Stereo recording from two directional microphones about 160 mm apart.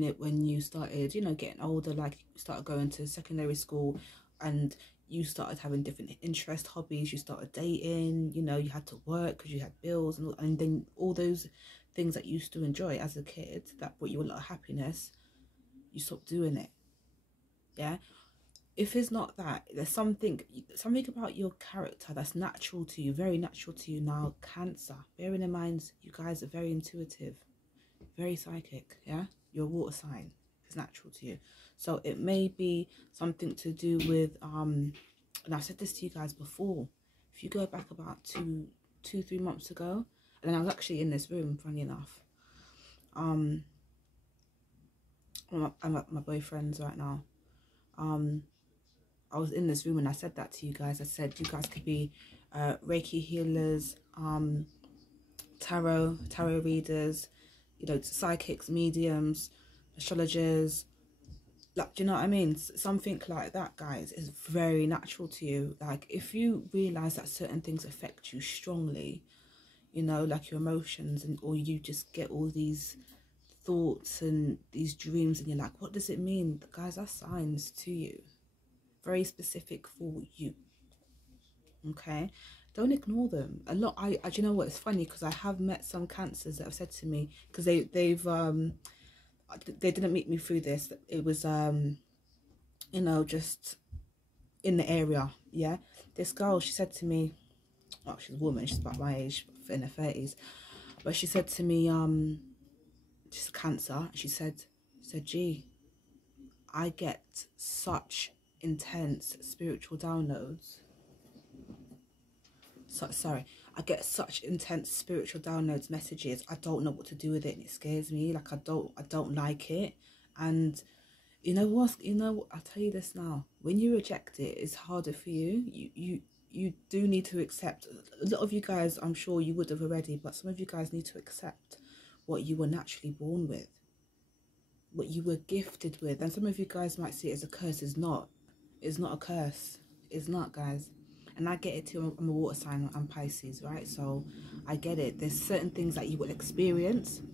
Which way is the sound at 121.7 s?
5° left (ahead or behind).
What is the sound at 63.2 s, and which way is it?
Speech, 20° left (ahead or behind).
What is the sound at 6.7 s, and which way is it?
Speech, 5° left (ahead or behind).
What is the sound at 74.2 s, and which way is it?
Speech, 20° left (ahead or behind).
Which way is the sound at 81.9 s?
15° left (ahead or behind).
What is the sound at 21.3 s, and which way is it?
Speech, 5° left (ahead or behind).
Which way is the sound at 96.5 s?
10° left (ahead or behind).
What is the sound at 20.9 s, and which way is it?
Speech, 10° left (ahead or behind).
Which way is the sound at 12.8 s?
15° left (ahead or behind).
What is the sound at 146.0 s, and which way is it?
Speech, 5° left (ahead or behind).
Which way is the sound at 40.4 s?
10° left (ahead or behind).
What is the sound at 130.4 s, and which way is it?
A woman's voice, 20° left (ahead or behind).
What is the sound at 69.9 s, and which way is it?
Speech, 15° left (ahead or behind).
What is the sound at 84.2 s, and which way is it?
Speech, 5° left (ahead or behind).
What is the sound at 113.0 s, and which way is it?
Speech, 10° left (ahead or behind).